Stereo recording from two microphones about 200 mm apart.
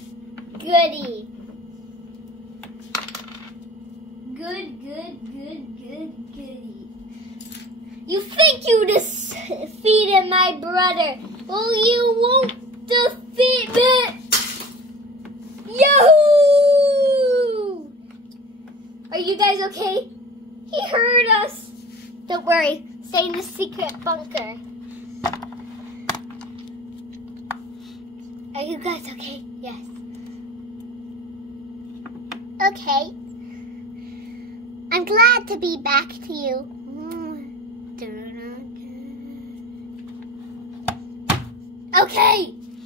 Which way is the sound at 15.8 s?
35° right (ahead or behind).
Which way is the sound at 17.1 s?
30° right (ahead or behind).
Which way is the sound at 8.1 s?
25° right (ahead or behind).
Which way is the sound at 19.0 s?
20° right (ahead or behind).